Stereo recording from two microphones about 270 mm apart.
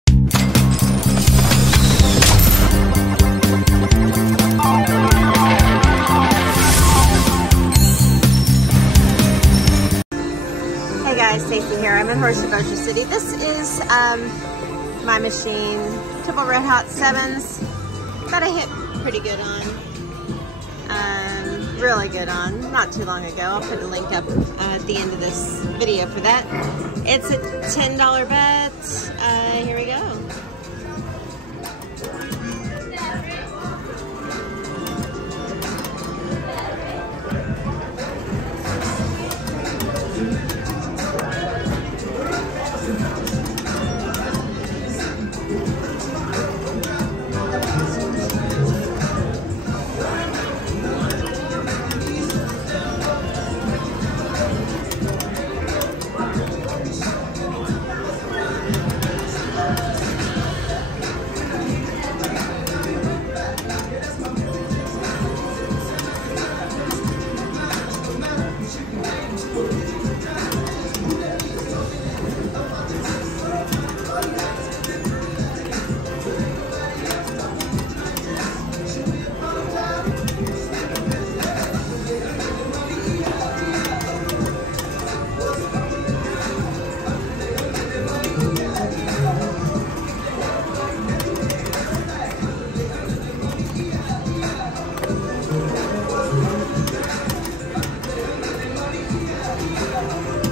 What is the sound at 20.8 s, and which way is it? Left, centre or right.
Speech, centre.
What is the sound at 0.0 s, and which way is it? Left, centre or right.
Music, centre.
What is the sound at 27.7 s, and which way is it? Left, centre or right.
Speech, right.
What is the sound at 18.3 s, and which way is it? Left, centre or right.
A woman's voice, centre.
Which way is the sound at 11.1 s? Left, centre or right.
Centre.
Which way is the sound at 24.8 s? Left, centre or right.
Right.